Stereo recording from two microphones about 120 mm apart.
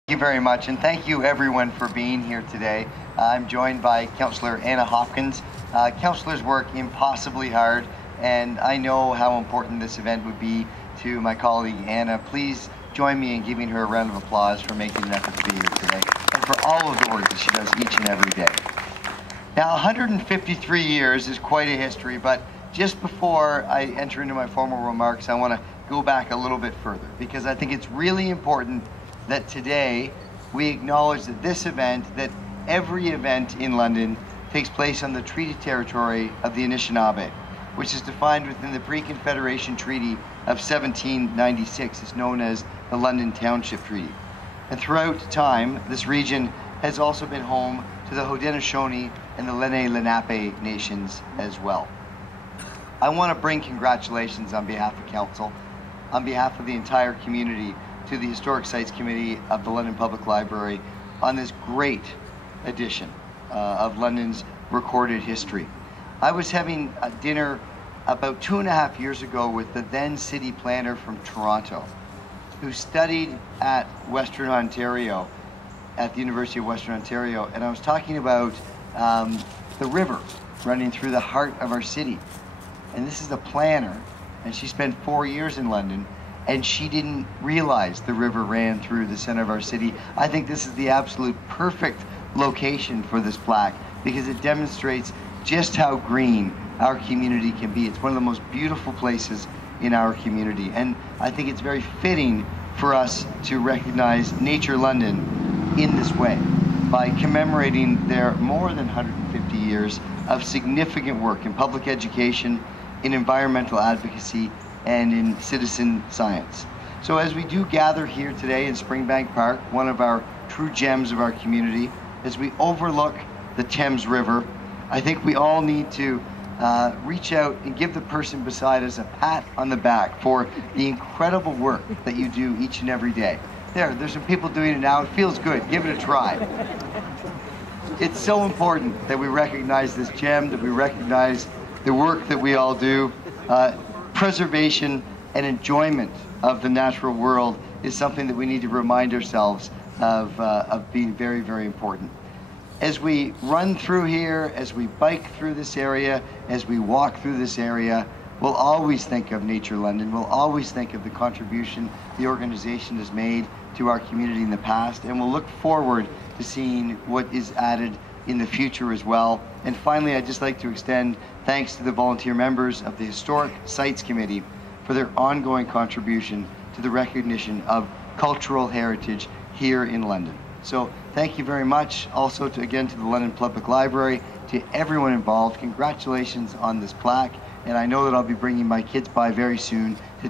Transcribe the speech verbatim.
Thank you very much, and thank you everyone for being here today. Uh, I'm joined by Councillor Anna Hopkins. Uh, councillors work impossibly hard, and I know how important this event would be to my colleague Anna. Please join me in giving her a round of applause for making an effort to be here today, and for all of the work that she does each and every day. Now, one hundred fifty-three years is quite a history, but just before I enter into my formal remarks, I want to go back a little bit further, because I think it's really important that today we acknowledge that this event, that every event in London takes place on the treaty territory of the Anishinaabe, which is defined within the Pre-Confederation Treaty of seventeen ninety-six. It's known as the London Township Treaty. And throughout time, this region has also been home to the Haudenosaunee and the Lenni Lenape nations as well. I want to bring congratulations on behalf of Council, on behalf of the entire community, to the Historic Sites Committee of the London Public Library on this great edition uh, of London's recorded history. I was having a dinner about two and a half years ago with the then city planner from Toronto, who studied at Western Ontario, at the University of Western Ontario, and I was talking about um, the river running through the heart of our city. And this is a planner, and she spent four years in London, and she didn't realize the river ran through the center of our city. I think this is the absolute perfect location for this plaque, because it demonstrates just how green our community can be. It's one of the most beautiful places in our community, and I think it's very fitting for us to recognize Nature London in this way, by commemorating their more than one hundred fifty years of significant work in public education, in environmental advocacy, and in citizen science. So as we do gather here today in Springbank Park, one of our true gems of our community, as we overlook the Thames River, I think we all need to uh, reach out and give the person beside us a pat on the back for the incredible work that you do each and every day. There, there's some people doing it now. It feels good. Give it a try. It's so important that we recognize this gem, that we recognize the work that we all do. Uh, preservation and enjoyment of the natural world is something that we need to remind ourselves of, uh, of being very, very important. As we run through here, as we bike through this area, as we walk through this area, we'll always think of Nature London. We'll always think of the contribution the organization has made to our community in the past, and we'll look forward to seeing what is added in the future as well. And finally, I'd just like to extend thanks to the volunteer members of the Historic Sites Committee for their ongoing contribution to the recognition of cultural heritage here in London. So thank you very much. Also, to, again, to the London Public Library, to everyone involved, congratulations on this plaque. And I know that I'll be bringing my kids by very soon to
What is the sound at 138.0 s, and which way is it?
Speech, 5° left (ahead or behind).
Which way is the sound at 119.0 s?
Centre (ahead or behind).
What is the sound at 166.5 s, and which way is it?
Speech, 5° left (ahead or behind).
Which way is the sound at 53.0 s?
5° left (ahead or behind).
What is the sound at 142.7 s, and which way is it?
Speech, centre (ahead or behind).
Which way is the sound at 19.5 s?
5° left (ahead or behind).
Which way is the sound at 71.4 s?
5° left (ahead or behind).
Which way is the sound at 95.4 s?
5° left (ahead or behind).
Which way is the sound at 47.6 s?
5° left (ahead or behind).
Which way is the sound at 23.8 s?
5° left (ahead or behind).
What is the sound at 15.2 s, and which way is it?
Speech, 20° left (ahead or behind).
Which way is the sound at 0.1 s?
5° left (ahead or behind).